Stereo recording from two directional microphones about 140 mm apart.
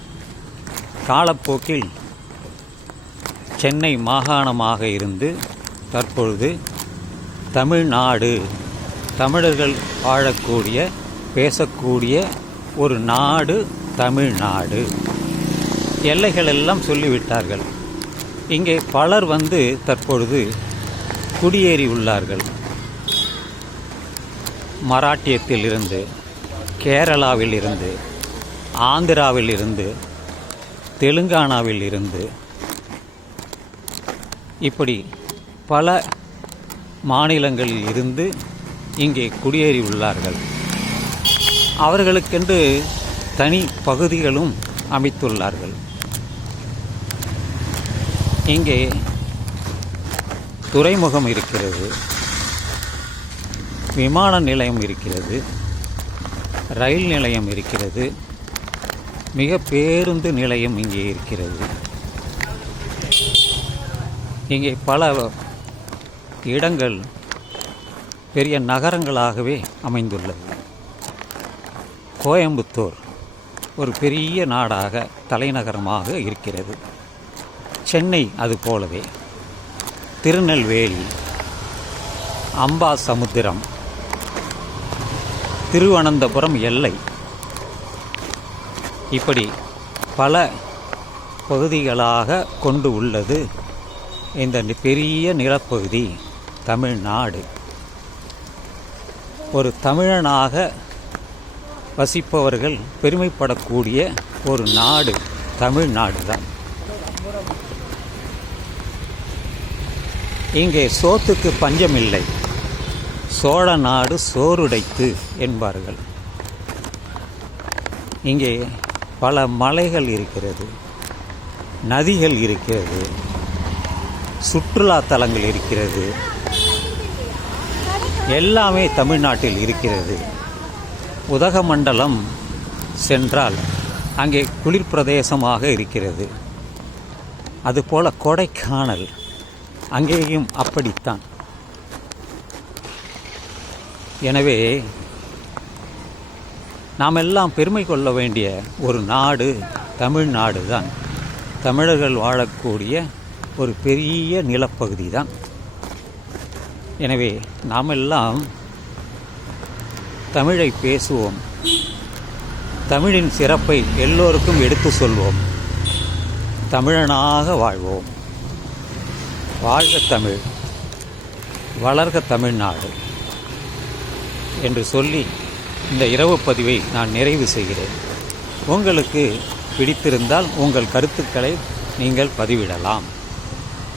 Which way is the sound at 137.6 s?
20° left (ahead or behind).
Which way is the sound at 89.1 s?
5° left (ahead or behind).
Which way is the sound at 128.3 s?
15° left (ahead or behind).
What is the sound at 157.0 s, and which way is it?
Speech, 15° left (ahead or behind).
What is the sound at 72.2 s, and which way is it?
A man's voice, 10° left (ahead or behind).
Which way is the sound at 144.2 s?
15° left (ahead or behind).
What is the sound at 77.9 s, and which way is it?
A man's voice, 15° left (ahead or behind).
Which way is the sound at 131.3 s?
20° left (ahead or behind).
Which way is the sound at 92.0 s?
20° left (ahead or behind).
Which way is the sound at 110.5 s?
20° left (ahead or behind).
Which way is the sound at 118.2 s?
15° left (ahead or behind).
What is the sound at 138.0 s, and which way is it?
Speech, 20° left (ahead or behind).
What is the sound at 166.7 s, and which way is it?
Speech, 15° left (ahead or behind).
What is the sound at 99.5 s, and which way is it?
Speech, 20° left (ahead or behind).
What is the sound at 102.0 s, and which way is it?
Speech, 20° left (ahead or behind).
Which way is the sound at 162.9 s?
15° left (ahead or behind).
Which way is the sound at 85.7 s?
15° left (ahead or behind).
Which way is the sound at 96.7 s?
15° left (ahead or behind).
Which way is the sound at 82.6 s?
10° left (ahead or behind).